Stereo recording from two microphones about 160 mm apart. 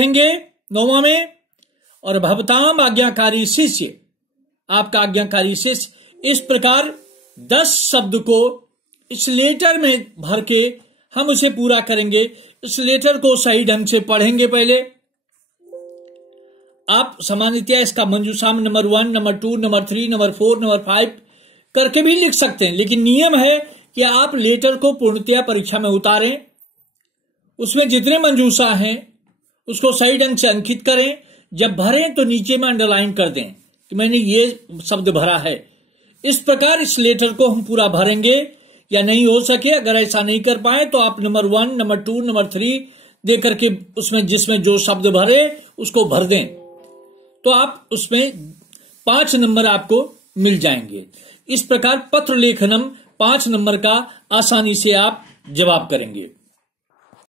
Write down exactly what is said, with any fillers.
नौवां में, और भवताम आज्ञाकारी शिष्य, आपका आज्ञाकारी शिष्य। इस प्रकार दस शब्द को इस लेटर में भर के हम उसे पूरा करेंगे। इस लेटर को सही ढंग से पढ़ेंगे। पहले आप सामान्यतया इसका मंजूसाम number one, number two, number three, number four, number five करके भी लिख सकते हैं, लेकिन नियम है कि आप लेटर को पूर्णतया परीक्षा में उतारें, उसमें जितने मंजूसा हैं उसको सही ढंग से अंकित करें। जब भरें तो नीचे में अंडरलाइन कर दें कि मैंने ये शब्द भरा है। इस प्रकार इस लेटर को हम पूरा भरेंगे। या नहीं हो सके, अगर ऐसा नहीं कर पाए तो आप number one, number two, number three दे करके उसमें जिसमें जो शब्द भरे उसको भर दें, तो आप उसमें पांच नंबर आपको मिल जाएंगे। इस प्रकार पत्र लेखनम पांच नंबर का आसानी से आप जवाब करेंगे।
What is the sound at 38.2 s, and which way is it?
Speech, 35° right (ahead or behind).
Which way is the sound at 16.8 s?
40° right (ahead or behind).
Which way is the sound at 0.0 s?
40° right (ahead or behind).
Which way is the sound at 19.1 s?
40° right (ahead or behind).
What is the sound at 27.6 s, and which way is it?
Speech, 40° right (ahead or behind).